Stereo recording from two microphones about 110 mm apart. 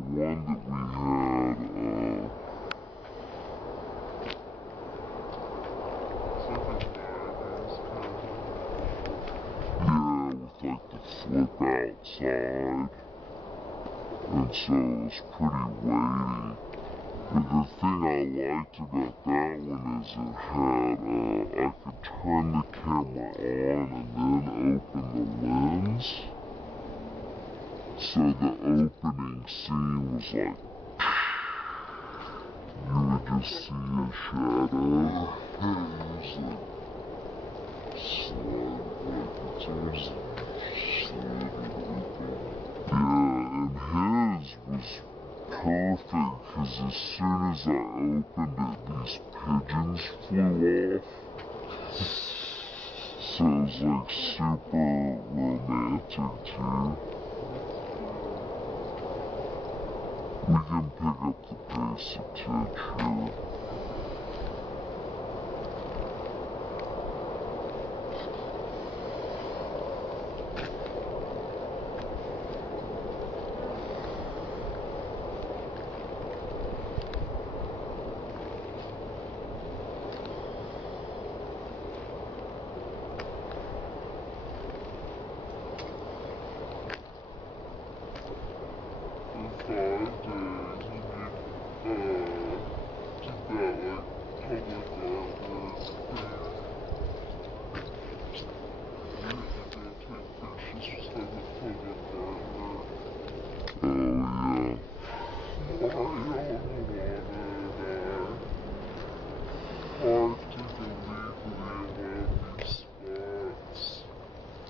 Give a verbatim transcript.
one that we had, uh, yeah, with like the flip outside, and so it was pretty weighty. But the thing I liked about that one is it had, uh, I could turn the camera on and then open the lens. So the opening scene was like, you would just see a shadow, and it was like, slide, like it's almost slid open. Yeah, and his was perfect, because as soon as I opened it, these pigeons flew off. So it was like super romantic too. We can pick up the pace a touch here.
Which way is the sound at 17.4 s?
5° right (ahead or behind).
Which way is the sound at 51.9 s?
10° left (ahead or behind).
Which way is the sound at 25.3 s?
Centre (ahead or behind).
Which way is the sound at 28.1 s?
Centre (ahead or behind).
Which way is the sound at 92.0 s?
Centre (ahead or behind).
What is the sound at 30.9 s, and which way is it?
Whip, 10° right (ahead or behind).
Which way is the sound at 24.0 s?
15° right (ahead or behind).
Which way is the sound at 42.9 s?
5° right (ahead or behind).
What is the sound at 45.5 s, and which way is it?
Vehicle, 10° right (ahead or behind).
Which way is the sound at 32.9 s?
Centre (ahead or behind).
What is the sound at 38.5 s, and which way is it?
Vehicle, 65° left (ahead or behind).